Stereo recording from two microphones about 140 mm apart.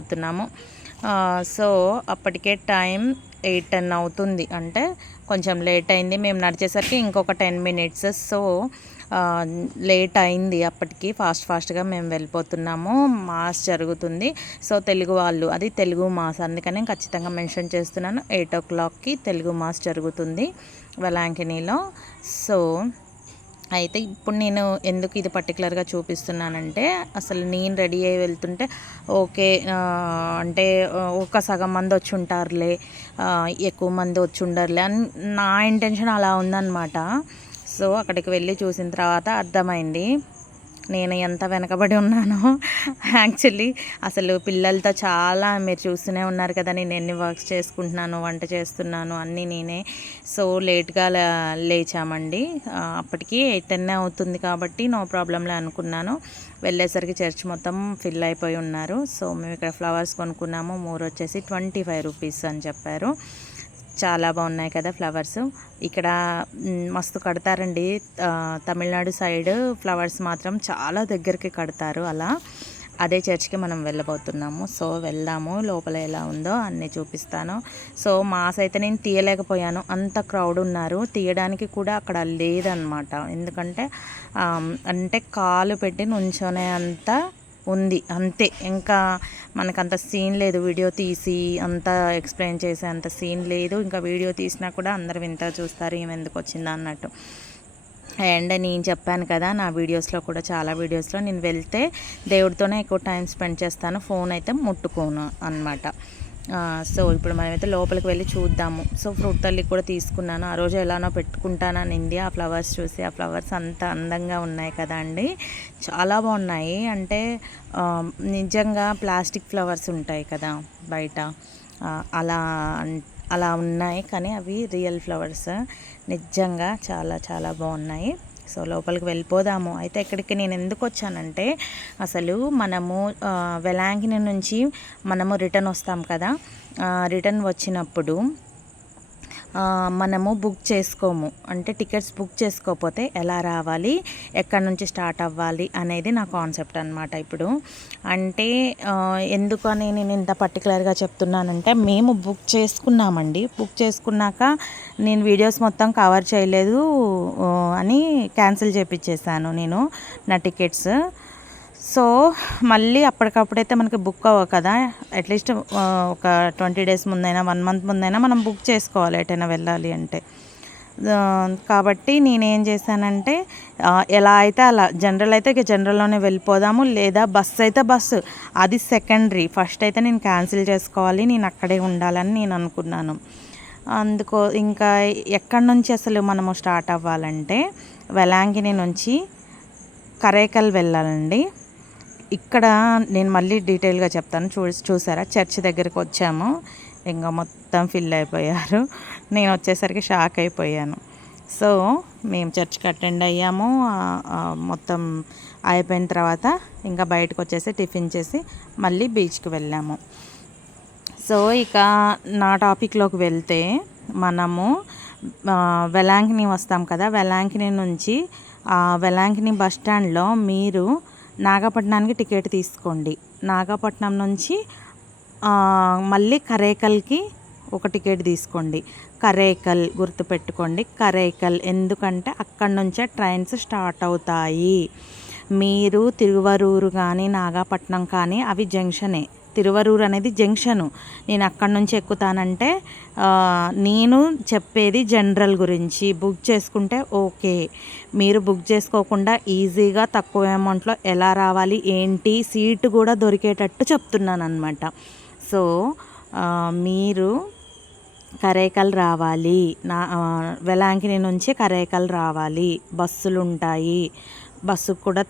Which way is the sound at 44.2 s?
15° left (ahead or behind).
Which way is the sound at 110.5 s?
15° left (ahead or behind).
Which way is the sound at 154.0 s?
15° left (ahead or behind).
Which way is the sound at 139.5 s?
15° left (ahead or behind).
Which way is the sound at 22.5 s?
25° left (ahead or behind).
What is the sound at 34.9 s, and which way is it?
Speech, 10° left (ahead or behind).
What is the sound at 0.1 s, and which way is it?
Speech, 10° left (ahead or behind).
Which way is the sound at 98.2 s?
20° left (ahead or behind).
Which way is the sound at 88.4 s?
20° left (ahead or behind).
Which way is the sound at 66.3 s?
10° left (ahead or behind).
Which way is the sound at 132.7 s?
10° left (ahead or behind).